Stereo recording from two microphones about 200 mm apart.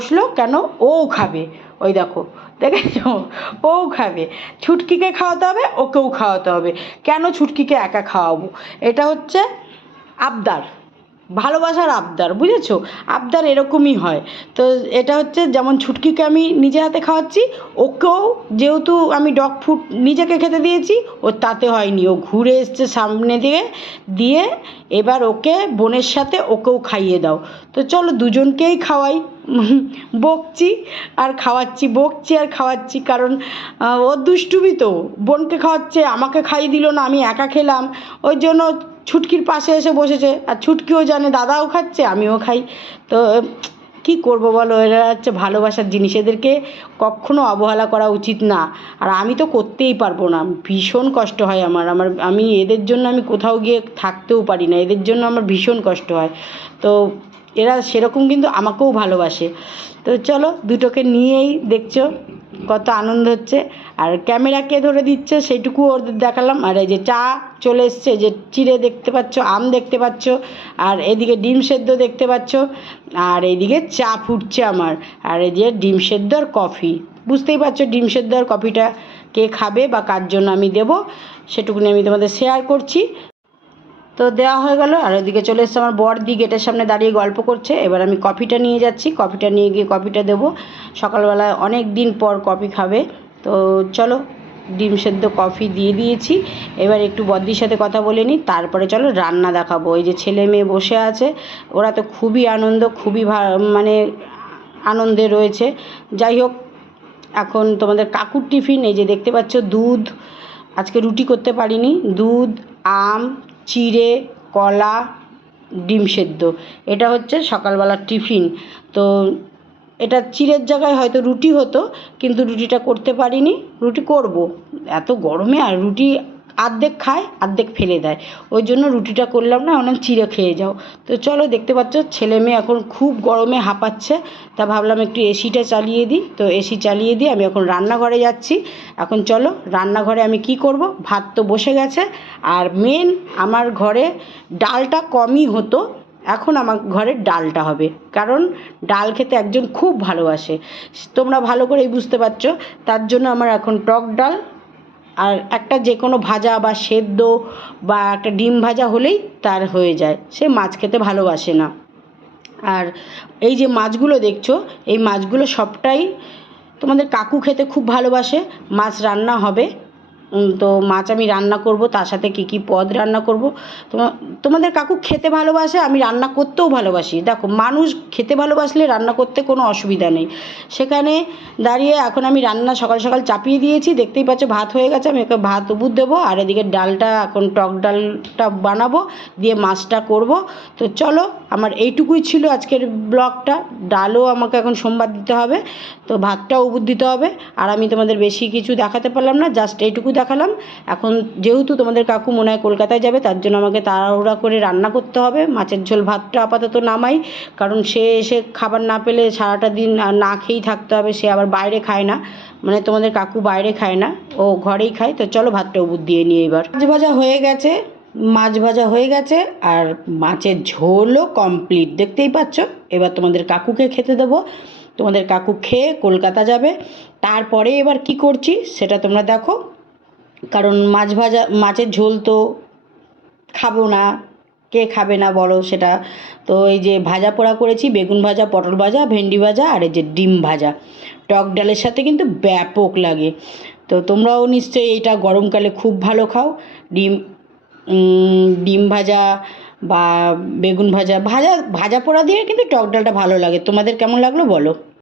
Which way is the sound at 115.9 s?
Centre (ahead or behind).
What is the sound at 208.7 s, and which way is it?
A woman's voice, 5° left (ahead or behind).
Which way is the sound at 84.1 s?
10° right (ahead or behind).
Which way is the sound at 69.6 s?
5° right (ahead or behind).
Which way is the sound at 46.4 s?
5° right (ahead or behind).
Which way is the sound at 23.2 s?
Centre (ahead or behind).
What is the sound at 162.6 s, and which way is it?
A woman's voice, 5° right (ahead or behind).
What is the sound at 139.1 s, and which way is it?
Speech, centre (ahead or behind).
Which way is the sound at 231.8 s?
35° right (ahead or behind).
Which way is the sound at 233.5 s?
35° right (ahead or behind).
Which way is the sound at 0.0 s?
Centre (ahead or behind).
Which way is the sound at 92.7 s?
5° right (ahead or behind).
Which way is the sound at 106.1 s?
5° right (ahead or behind).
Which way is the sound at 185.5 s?
Centre (ahead or behind).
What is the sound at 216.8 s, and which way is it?
Speech, 35° right (ahead or behind).